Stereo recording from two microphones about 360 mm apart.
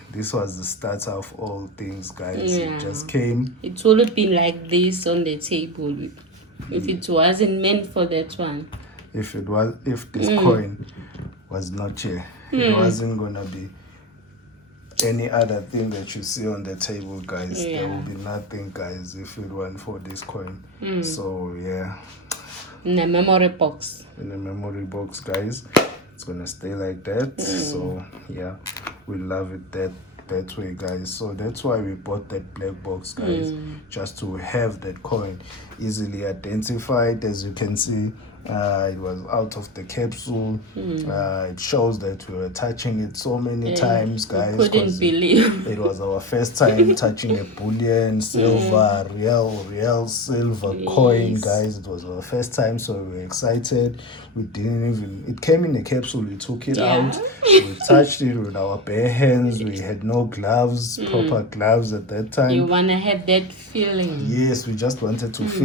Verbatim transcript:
This was the start of all things, guys. Yeah. It just came. It would have been like this on the table if it wasn't meant for that one. If it was, if this mm. coin was not here, mm. it wasn't gonna be any other thing that you see on the table, guys. Yeah. There will be nothing, guys, if it weren't for this coin. Mm. So yeah. In a memory box. In a memory box, guys. It's gonna stay like that. Mm. So yeah, we love it that that way, guys. So that's why we bought that black box, guys, mm. just to have that coin easily identified. As you can see, uh it was out of the capsule. Mm. Uh it shows that we were touching it so many yeah. times, guys. We couldn't believe it, it was our first time touching a bullion, silver, yeah. real real silver yes. coin, guys. It was our first time, so we were excited. We didn't even, it came in a capsule, we took it yeah. out, we touched it with our bare hands. We had no gloves, mm. proper gloves at that time. You want to have that feeling. Yes, we just wanted to mm. feel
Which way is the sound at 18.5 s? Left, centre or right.
Centre.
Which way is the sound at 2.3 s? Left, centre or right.
Centre.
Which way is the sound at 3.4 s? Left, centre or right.
Centre.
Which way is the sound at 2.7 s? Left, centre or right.
Centre.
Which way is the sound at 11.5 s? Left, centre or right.
Centre.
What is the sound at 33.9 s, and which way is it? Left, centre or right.
Speech, centre.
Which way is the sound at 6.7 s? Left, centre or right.
Centre.